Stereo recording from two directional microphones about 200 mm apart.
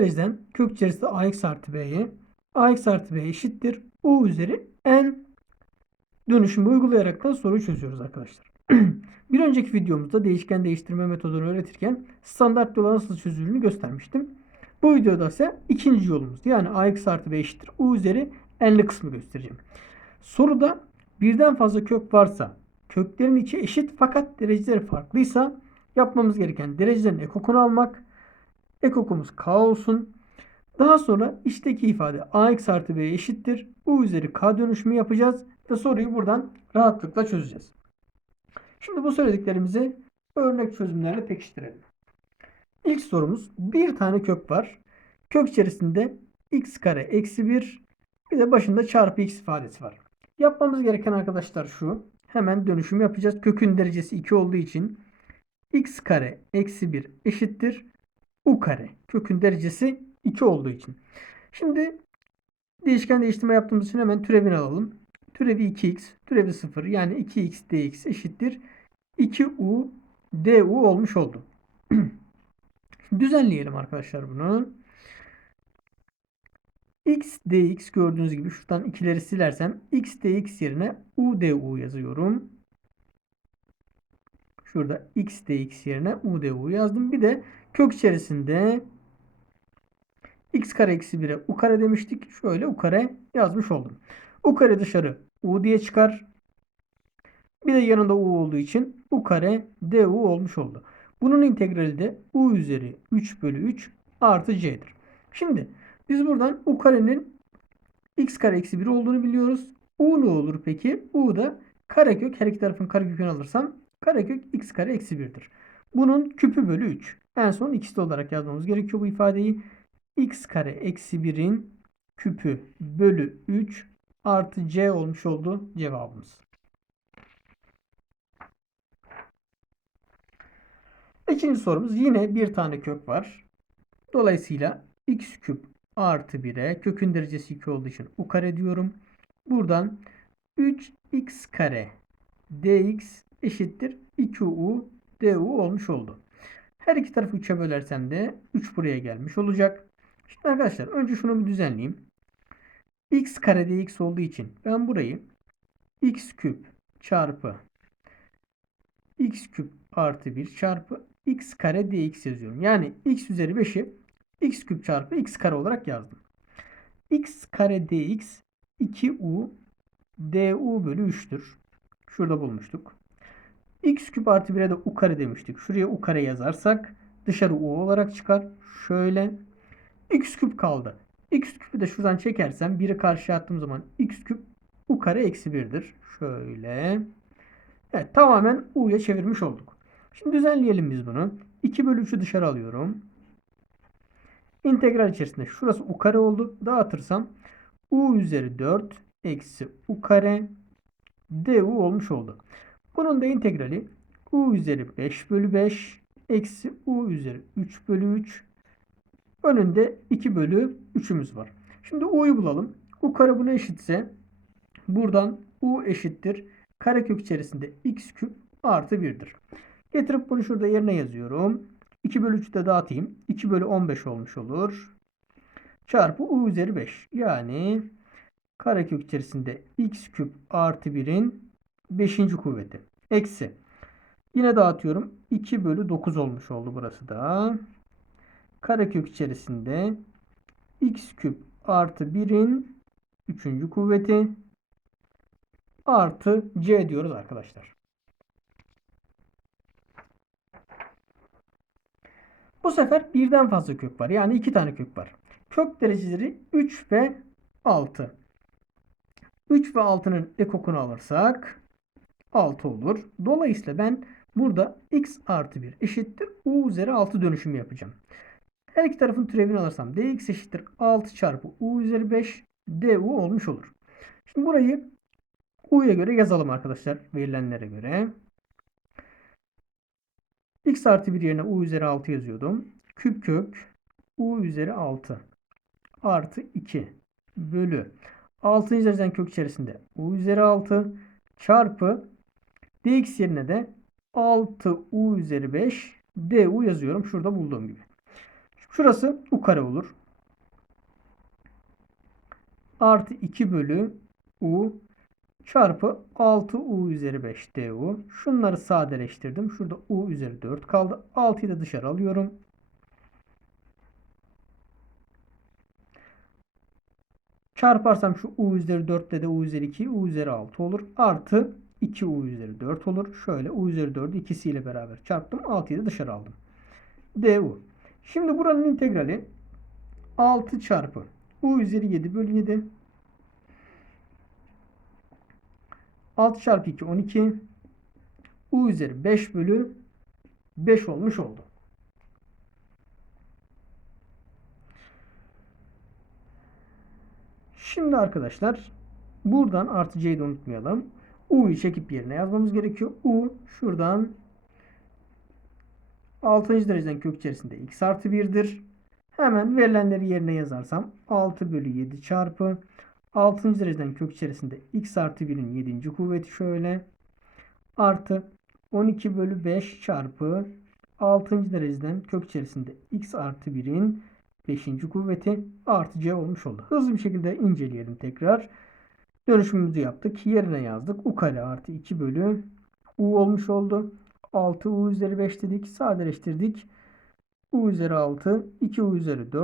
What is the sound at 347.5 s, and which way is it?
A woman's voice, 35° right (ahead or behind).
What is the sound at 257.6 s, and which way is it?
Speech, 50° right (ahead or behind).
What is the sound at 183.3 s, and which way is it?
Speech, 40° right (ahead or behind).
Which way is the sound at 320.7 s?
35° right (ahead or behind).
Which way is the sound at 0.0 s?
40° right (ahead or behind).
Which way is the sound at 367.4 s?
35° right (ahead or behind).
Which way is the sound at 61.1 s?
45° right (ahead or behind).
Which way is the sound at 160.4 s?
45° right (ahead or behind).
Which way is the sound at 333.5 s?
45° right (ahead or behind).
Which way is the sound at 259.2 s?
55° right (ahead or behind).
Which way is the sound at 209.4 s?
40° right (ahead or behind).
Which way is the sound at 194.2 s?
40° right (ahead or behind).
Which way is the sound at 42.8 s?
30° right (ahead or behind).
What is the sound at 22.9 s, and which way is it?
Speech, 40° right (ahead or behind).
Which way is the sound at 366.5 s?
35° right (ahead or behind).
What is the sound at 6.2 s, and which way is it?
Speech, 40° right (ahead or behind).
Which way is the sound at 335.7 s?
40° right (ahead or behind).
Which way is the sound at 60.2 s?
25° right (ahead or behind).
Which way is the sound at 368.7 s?
35° right (ahead or behind).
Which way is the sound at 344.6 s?
30° right (ahead or behind).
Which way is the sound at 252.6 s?
30° right (ahead or behind).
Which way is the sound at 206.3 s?
35° right (ahead or behind).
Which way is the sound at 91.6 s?
45° right (ahead or behind).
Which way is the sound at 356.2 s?
45° right (ahead or behind).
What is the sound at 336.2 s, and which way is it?
Speech, 40° right (ahead or behind).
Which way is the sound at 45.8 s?
40° right (ahead or behind).